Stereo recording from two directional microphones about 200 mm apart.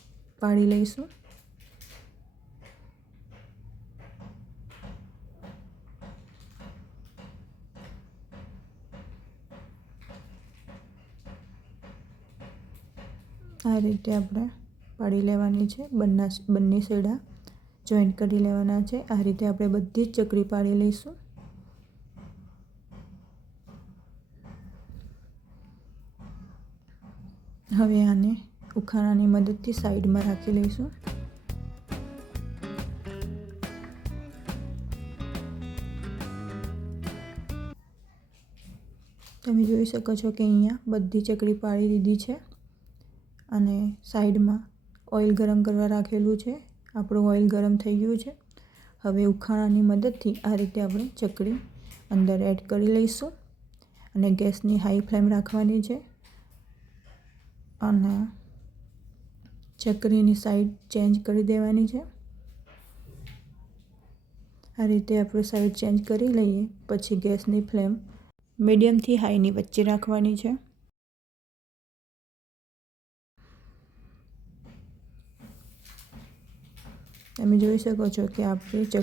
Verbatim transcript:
પાડી લઈશું. આ રીતે આપણે પાડી લેવાની છે. બંને બંને છેડા જોઈન્ટ કરી લેવાના છે. આ રીતે આપણે બધી જ ચકરી પાડી લઈશું. હવે આને ઉખાણાની મદદથી સાઈડમાં રાખી લઈશું. તમે જોઈ શકો છો કે અહીંયા બધી ચકરી પાડી દીધી છે અને સાઈડમાં ઓઇલ ગરમ કરવા રાખેલું છે. આપણું ઓઇલ ગરમ થઈ ગયું છે. હવે ઉખાણાની મદદથી આ રીતે આપણે ચકરી અંદર એડ કરી લઈશું અને ગેસની હાઈ ફ્લેમ રાખવાની છે અને ચકરીની સાઈડ ચેન્જ કરી દેવાની છે. આ રીતે આપણે સાઈડ ચેન્જ કરી લઈએ પછી ગેસની ફ્લેમ મીડિયમથી હાઈની વચ્ચે રાખવાની છે. તમે જોઈ શકો છો કે આપણી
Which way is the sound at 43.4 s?
15° right (ahead or behind).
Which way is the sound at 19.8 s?
20° right (ahead or behind).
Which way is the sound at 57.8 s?
15° right (ahead or behind).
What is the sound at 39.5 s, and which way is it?
Speech, 15° right (ahead or behind).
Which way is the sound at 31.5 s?
Centre (ahead or behind).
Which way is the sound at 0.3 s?
20° right (ahead or behind).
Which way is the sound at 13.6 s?
20° right (ahead or behind).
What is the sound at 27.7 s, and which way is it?
A woman's voice, 20° right (ahead or behind).